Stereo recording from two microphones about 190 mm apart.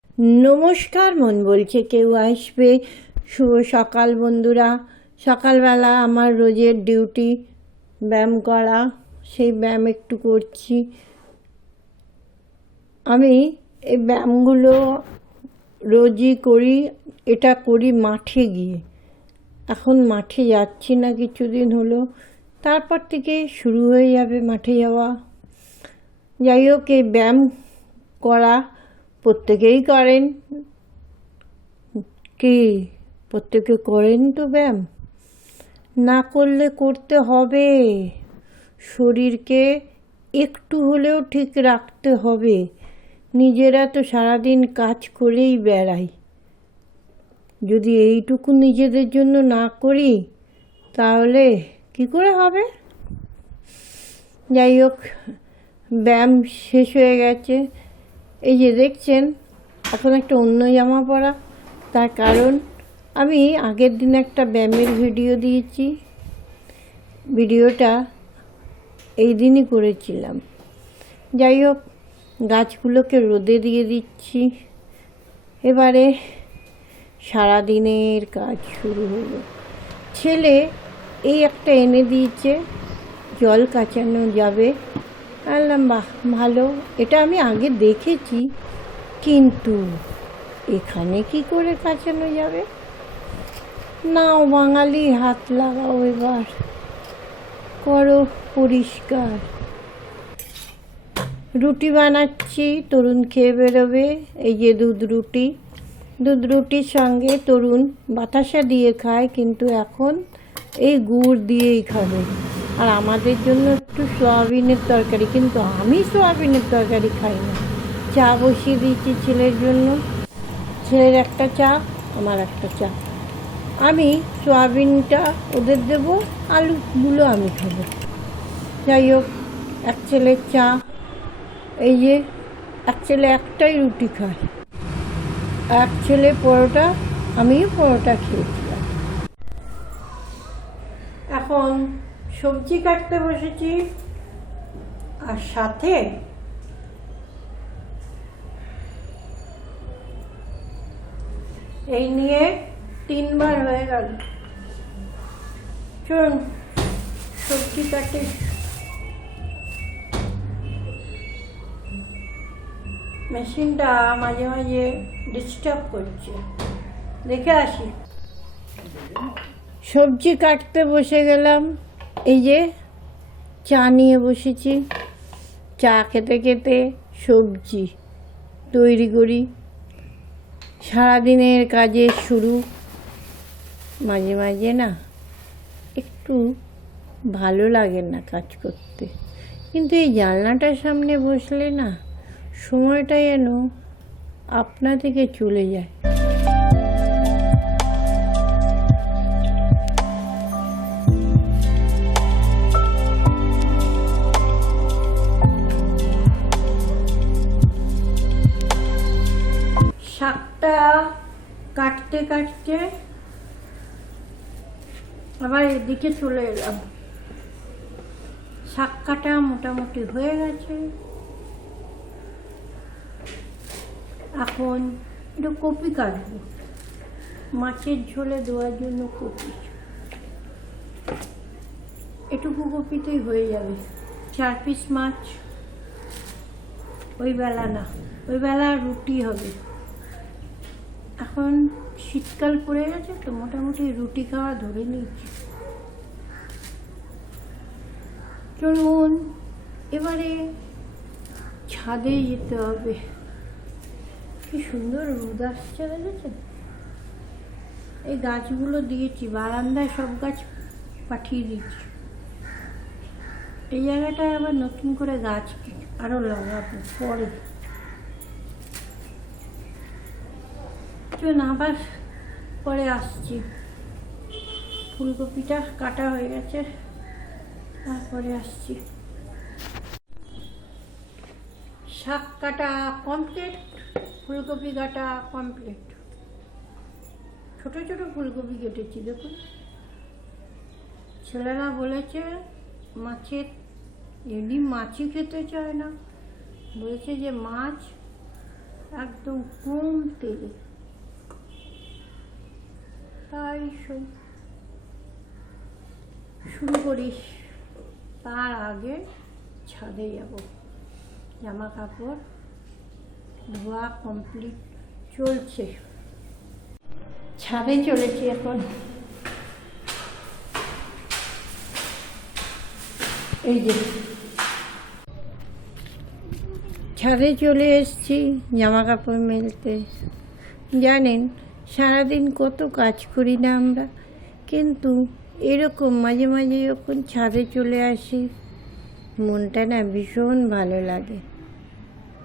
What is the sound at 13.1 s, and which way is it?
A woman's voice, 45° right (ahead or behind).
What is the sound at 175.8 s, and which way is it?
A woman's voice, 40° right (ahead or behind).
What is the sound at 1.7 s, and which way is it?
A woman's voice, 45° right (ahead or behind).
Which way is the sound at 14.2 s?
10° right (ahead or behind).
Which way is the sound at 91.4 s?
35° right (ahead or behind).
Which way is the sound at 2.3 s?
30° right (ahead or behind).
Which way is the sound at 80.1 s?
40° right (ahead or behind).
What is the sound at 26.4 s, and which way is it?
Speech, 40° right (ahead or behind).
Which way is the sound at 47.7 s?
45° right (ahead or behind).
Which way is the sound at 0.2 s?
25° right (ahead or behind).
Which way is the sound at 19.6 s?
35° right (ahead or behind).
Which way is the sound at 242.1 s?
10° right (ahead or behind).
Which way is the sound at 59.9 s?
40° right (ahead or behind).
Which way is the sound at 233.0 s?
15° right (ahead or behind).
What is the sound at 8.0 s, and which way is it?
A woman's voice, 30° right (ahead or behind).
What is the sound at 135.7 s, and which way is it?
Speech, 40° right (ahead or behind).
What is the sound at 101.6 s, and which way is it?
Speech, 40° right (ahead or behind).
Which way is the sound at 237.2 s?
10° right (ahead or behind).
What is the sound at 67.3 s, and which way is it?
Speech, 40° right (ahead or behind).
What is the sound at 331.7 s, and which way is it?
A woman's voice, 55° right (ahead or behind).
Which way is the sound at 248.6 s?
10° right (ahead or behind).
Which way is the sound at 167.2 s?
10° right (ahead or behind).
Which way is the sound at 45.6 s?
40° right (ahead or behind).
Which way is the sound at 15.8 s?
40° right (ahead or behind).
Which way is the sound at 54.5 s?
40° right (ahead or behind).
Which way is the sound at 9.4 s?
45° right (ahead or behind).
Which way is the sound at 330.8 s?
60° right (ahead or behind).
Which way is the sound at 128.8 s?
40° right (ahead or behind).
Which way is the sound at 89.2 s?
35° right (ahead or behind).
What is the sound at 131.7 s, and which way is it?
Speech, 40° right (ahead or behind).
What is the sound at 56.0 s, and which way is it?
Speech, 40° right (ahead or behind).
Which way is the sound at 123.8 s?
40° right (ahead or behind).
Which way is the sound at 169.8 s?
35° right (ahead or behind).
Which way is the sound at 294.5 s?
5° right (ahead or behind).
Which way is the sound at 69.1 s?
40° right (ahead or behind).